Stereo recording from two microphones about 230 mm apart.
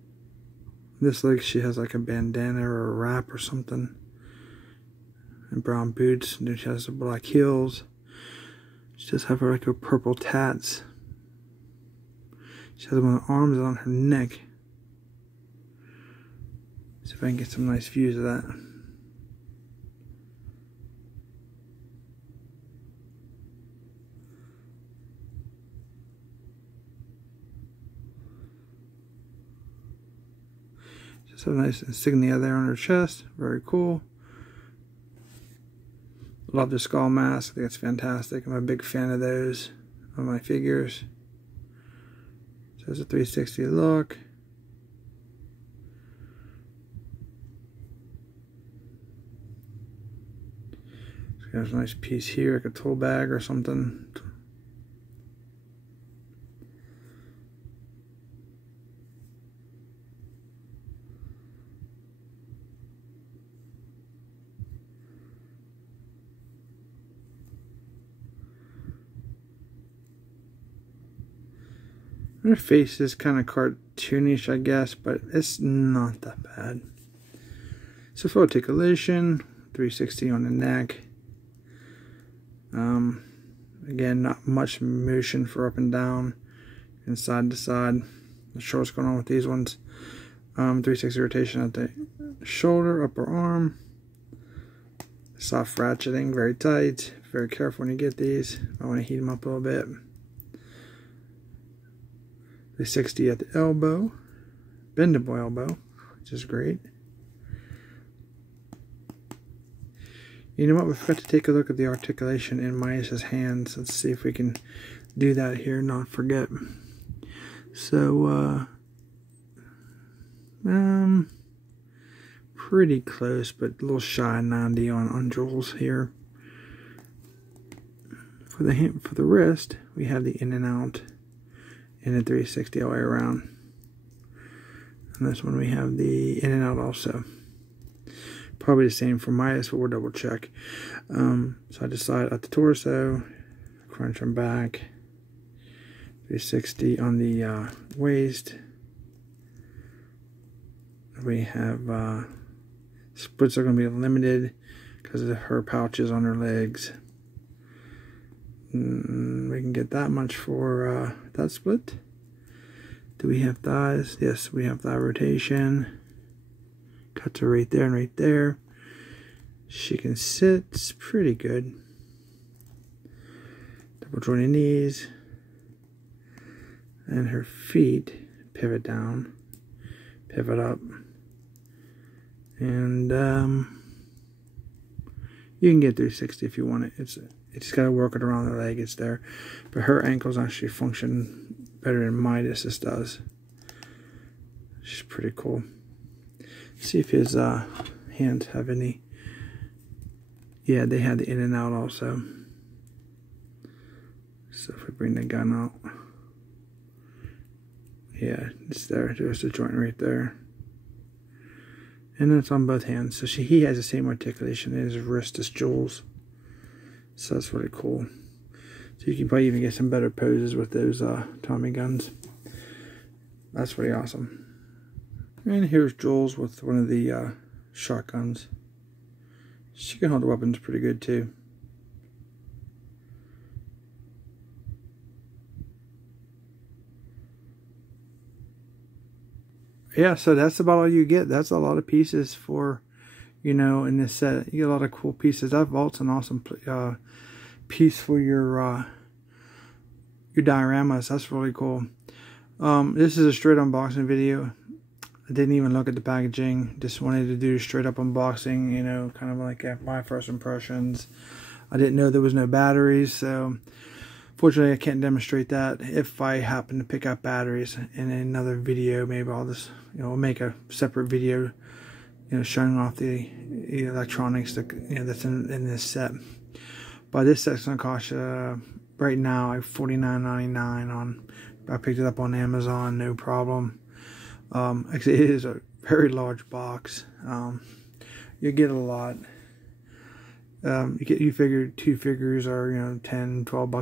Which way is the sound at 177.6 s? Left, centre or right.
Centre.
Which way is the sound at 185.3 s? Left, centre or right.
Centre.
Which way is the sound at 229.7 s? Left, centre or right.
Centre.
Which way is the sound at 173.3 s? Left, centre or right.
Centre.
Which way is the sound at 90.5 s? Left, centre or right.
Centre.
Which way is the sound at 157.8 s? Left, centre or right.
Centre.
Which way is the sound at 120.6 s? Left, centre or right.
Centre.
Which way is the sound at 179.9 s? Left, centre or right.
Centre.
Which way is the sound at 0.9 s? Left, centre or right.
Centre.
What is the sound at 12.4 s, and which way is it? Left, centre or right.
Speech, centre.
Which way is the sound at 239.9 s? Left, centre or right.
Centre.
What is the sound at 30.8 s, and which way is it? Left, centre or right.
Speech, centre.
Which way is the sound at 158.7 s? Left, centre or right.
Centre.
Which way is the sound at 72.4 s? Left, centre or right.
Centre.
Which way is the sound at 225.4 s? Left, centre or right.
Centre.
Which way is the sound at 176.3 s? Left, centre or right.
Centre.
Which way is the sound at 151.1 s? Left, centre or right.
Centre.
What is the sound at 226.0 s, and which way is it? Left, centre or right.
Speech, centre.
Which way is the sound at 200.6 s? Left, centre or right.
Centre.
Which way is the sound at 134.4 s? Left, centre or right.
Centre.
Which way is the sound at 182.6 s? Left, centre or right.
Centre.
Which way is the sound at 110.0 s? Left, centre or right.
Centre.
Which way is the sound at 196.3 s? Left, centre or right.
Centre.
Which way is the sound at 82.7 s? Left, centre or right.
Centre.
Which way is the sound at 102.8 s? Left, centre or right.
Centre.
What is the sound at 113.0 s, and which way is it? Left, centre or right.
Speech, centre.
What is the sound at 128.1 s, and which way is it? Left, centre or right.
Speech, centre.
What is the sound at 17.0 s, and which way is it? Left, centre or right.
Speech, centre.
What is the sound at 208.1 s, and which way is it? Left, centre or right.
Speech, centre.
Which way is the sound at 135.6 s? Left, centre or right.
Centre.